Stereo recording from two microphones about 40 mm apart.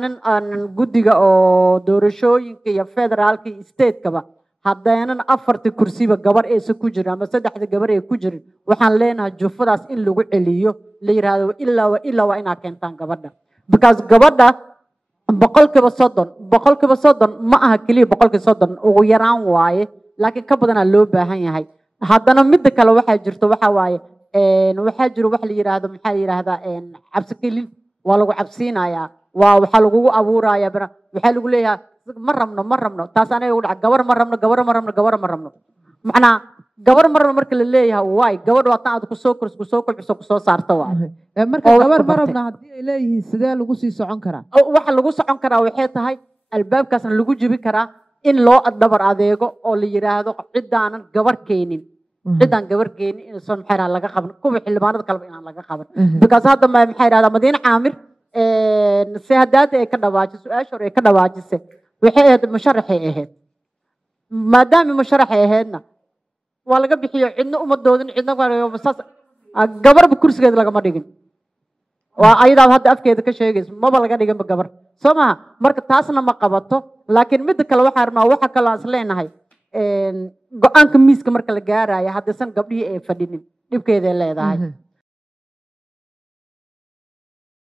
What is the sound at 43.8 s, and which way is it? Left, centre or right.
A woman's voice, centre.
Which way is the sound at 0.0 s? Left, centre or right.
Centre.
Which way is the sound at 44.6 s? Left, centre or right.
Centre.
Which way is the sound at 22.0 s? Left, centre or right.
Centre.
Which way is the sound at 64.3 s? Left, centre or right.
Centre.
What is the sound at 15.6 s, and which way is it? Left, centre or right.
A man's voice, centre.